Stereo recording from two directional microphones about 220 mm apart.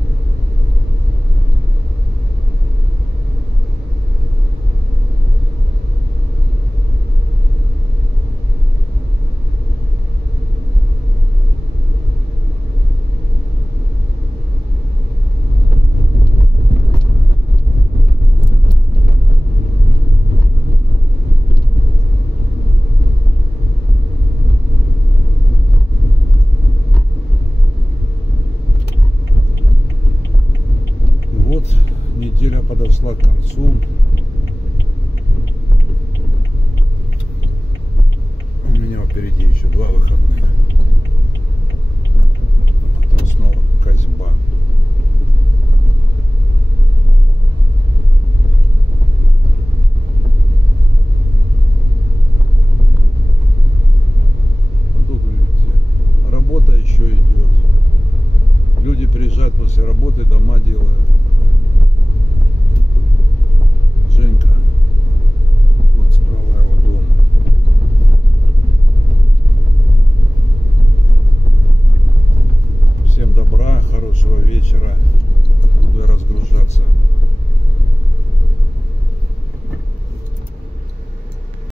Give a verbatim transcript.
Неделя подошла к концу. У меня впереди еще два выходных. Потом снова Козьба. Тут, видите, работа еще идет. Люди приезжают после работы, дома делают. Женька, вот справа его дома. Всем добра, хорошего вечера. Буду разгружаться.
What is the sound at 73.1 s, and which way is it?
Vehicle, 30° left (ahead or behind).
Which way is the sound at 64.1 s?
30° left (ahead or behind).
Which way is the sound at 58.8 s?
30° left (ahead or behind).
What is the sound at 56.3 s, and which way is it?
Vehicle, 30° left (ahead or behind).